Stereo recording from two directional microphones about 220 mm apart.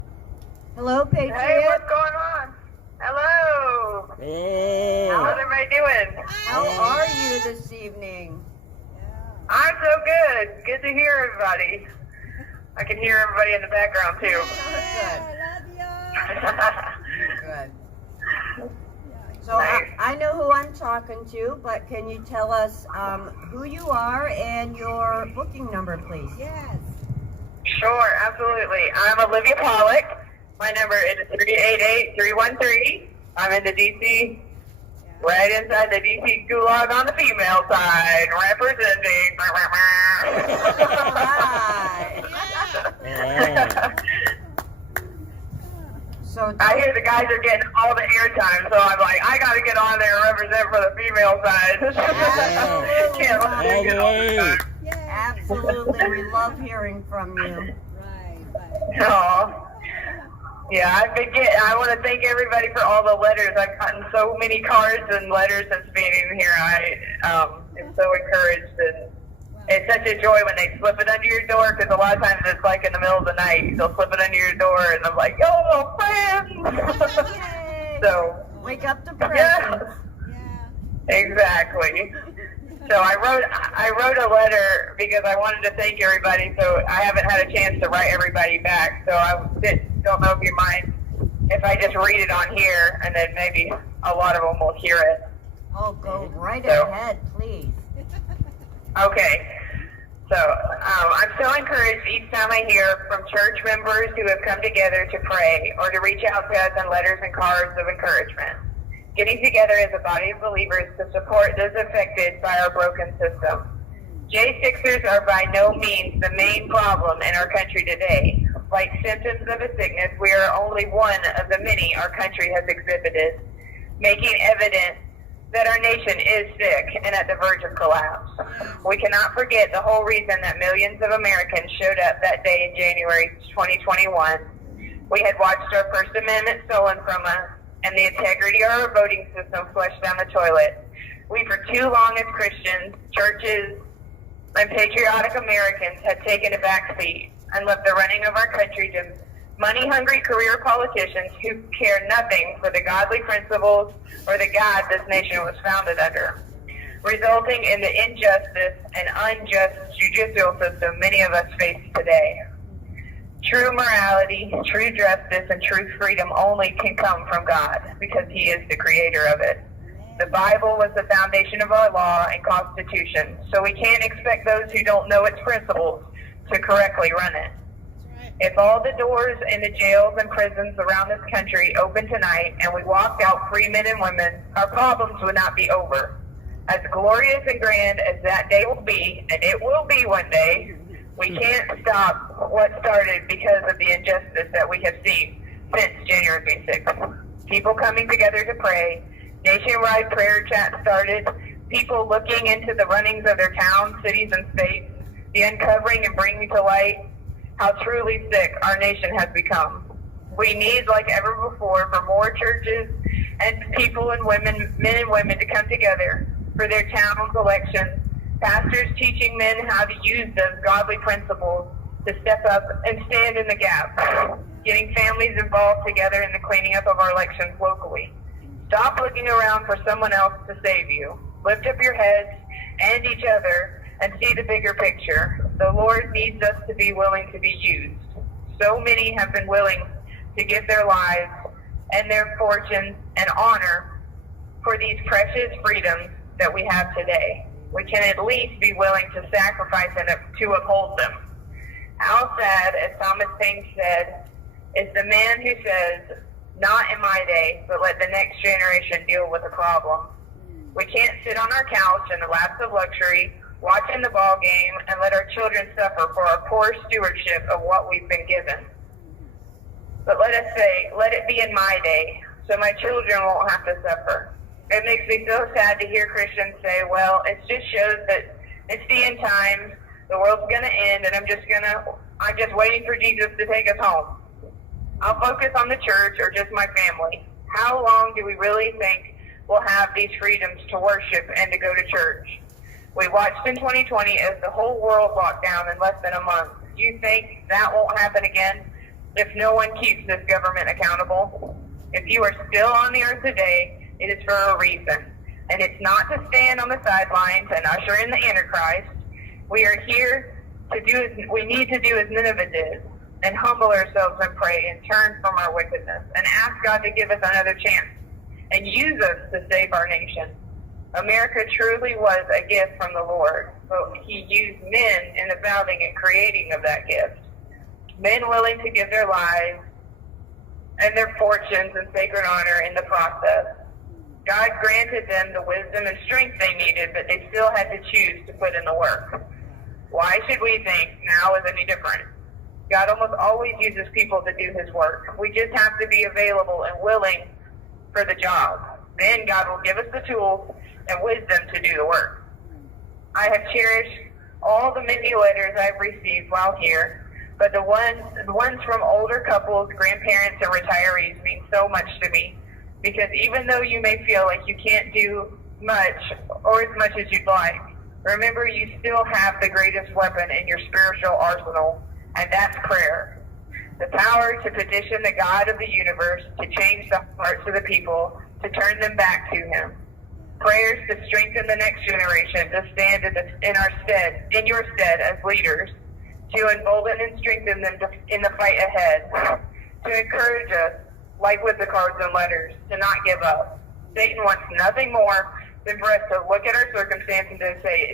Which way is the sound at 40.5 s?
40° left (ahead or behind).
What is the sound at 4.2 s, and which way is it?
Mantra, 40° left (ahead or behind).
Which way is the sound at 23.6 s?
5° right (ahead or behind).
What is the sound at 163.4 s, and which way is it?
A man's voice, centre (ahead or behind).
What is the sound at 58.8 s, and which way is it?
A man's voice, 5° right (ahead or behind).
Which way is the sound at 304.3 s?
10° right (ahead or behind).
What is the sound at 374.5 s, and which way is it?
A man's voice, 10° right (ahead or behind).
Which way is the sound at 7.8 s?
5° right (ahead or behind).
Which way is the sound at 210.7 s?
10° right (ahead or behind).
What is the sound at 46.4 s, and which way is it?
A man's voice, 5° right (ahead or behind).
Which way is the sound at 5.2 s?
5° right (ahead or behind).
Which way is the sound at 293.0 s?
10° right (ahead or behind).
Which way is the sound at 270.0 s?
10° right (ahead or behind).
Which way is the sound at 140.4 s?
Centre (ahead or behind).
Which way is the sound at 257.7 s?
10° right (ahead or behind).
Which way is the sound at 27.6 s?
Centre (ahead or behind).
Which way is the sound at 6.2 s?
40° right (ahead or behind).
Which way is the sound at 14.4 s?
40° right (ahead or behind).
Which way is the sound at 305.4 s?
10° right (ahead or behind).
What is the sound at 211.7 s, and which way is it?
A man's voice, 10° right (ahead or behind).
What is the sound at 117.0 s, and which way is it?
A man's voice, centre (ahead or behind).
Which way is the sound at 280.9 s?
10° right (ahead or behind).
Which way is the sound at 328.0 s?
10° right (ahead or behind).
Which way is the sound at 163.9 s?
Centre (ahead or behind).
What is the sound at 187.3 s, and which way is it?
Speech, 10° right (ahead or behind).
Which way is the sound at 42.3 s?
40° right (ahead or behind).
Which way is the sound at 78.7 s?
Centre (ahead or behind).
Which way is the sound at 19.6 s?
Centre (ahead or behind).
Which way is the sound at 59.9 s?
Centre (ahead or behind).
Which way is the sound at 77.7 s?
Centre (ahead or behind).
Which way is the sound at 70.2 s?
Centre (ahead or behind).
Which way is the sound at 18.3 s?
5° right (ahead or behind).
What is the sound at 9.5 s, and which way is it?
A woman's voice, centre (ahead or behind).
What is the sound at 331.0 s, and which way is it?
A man's voice, 10° right (ahead or behind).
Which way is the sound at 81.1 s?
Centre (ahead or behind).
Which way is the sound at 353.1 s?
10° right (ahead or behind).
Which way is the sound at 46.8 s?
Centre (ahead or behind).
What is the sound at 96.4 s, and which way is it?
Speech, centre (ahead or behind).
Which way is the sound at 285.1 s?
10° right (ahead or behind).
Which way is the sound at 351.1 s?
10° right (ahead or behind).